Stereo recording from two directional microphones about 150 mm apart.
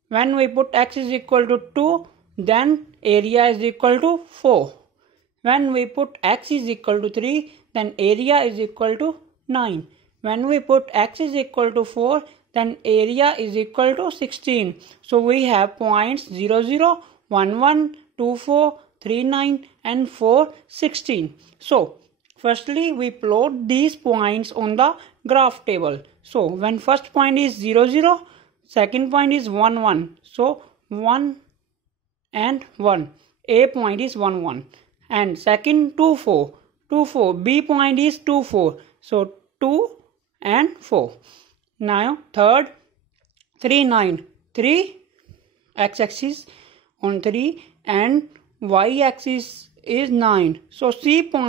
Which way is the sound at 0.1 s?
40° right (ahead or behind).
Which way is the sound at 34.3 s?
35° right (ahead or behind).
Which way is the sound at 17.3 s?
40° right (ahead or behind).